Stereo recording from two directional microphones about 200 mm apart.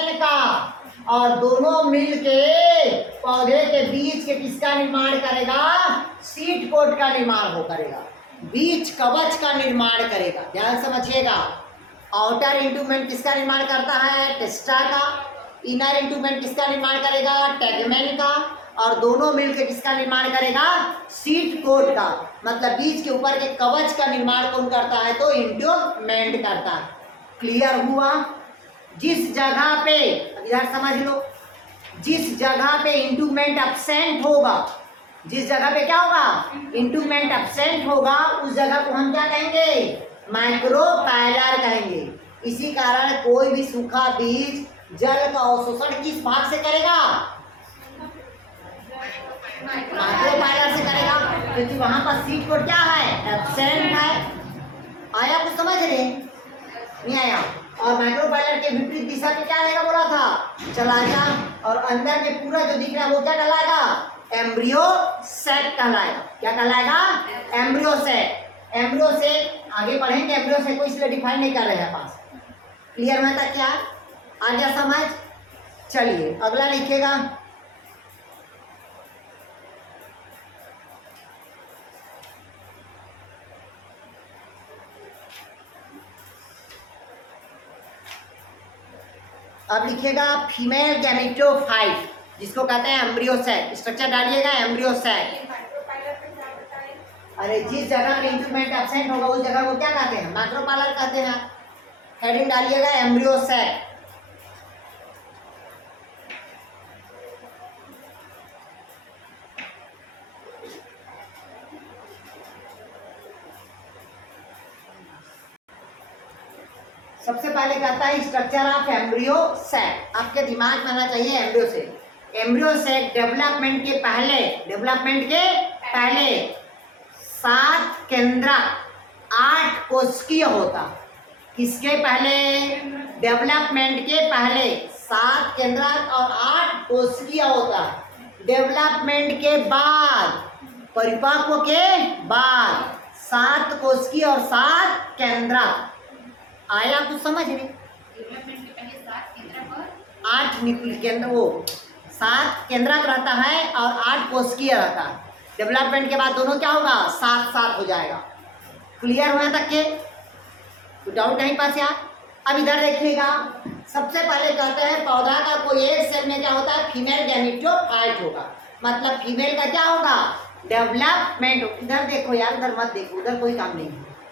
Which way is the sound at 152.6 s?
10° right (ahead or behind).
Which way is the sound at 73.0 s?
15° left (ahead or behind).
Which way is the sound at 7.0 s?
15° left (ahead or behind).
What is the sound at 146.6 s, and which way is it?
A woman's voice, 5° right (ahead or behind).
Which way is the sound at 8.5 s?
25° left (ahead or behind).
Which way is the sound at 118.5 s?
10° left (ahead or behind).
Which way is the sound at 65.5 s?
10° left (ahead or behind).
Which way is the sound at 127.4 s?
10° left (ahead or behind).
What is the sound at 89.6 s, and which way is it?
A woman's voice, 15° left (ahead or behind).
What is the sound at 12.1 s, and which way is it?
A woman's voice, 15° left (ahead or behind).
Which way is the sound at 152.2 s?
10° right (ahead or behind).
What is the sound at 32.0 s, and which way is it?
A woman's voice, 10° left (ahead or behind).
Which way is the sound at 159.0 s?
10° left (ahead or behind).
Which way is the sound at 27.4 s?
15° left (ahead or behind).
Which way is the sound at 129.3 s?
10° left (ahead or behind).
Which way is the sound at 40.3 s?
10° left (ahead or behind).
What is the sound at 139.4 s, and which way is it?
A man's voice, 5° right (ahead or behind).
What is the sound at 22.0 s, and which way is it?
A woman's voice, 15° left (ahead or behind).